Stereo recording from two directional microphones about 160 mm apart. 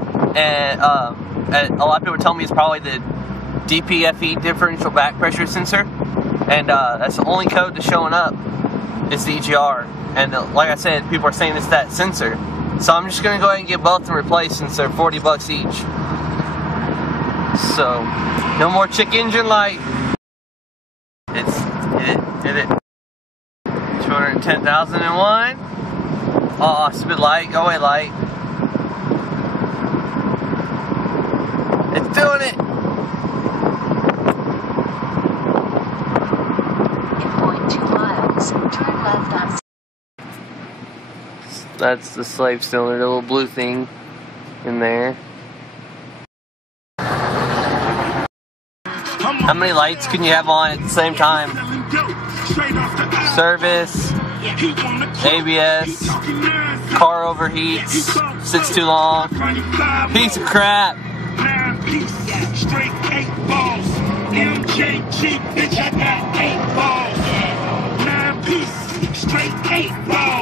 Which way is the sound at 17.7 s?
5° left (ahead or behind).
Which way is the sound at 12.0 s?
15° left (ahead or behind).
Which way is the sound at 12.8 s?
Centre (ahead or behind).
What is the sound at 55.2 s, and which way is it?
Speech, 5° left (ahead or behind).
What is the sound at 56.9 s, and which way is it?
Speech, centre (ahead or behind).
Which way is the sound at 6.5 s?
Centre (ahead or behind).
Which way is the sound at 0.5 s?
5° left (ahead or behind).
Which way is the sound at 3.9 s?
5° left (ahead or behind).